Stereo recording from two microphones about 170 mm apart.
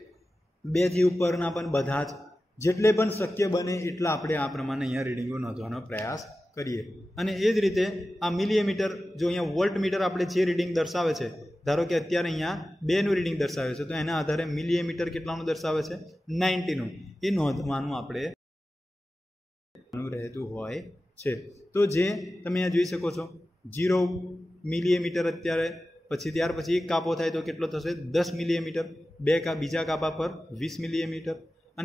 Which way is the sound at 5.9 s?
15° left (ahead or behind).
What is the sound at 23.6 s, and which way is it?
A man's voice, 15° left (ahead or behind).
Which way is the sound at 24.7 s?
Centre (ahead or behind).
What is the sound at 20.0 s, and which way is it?
A man's voice, 15° left (ahead or behind).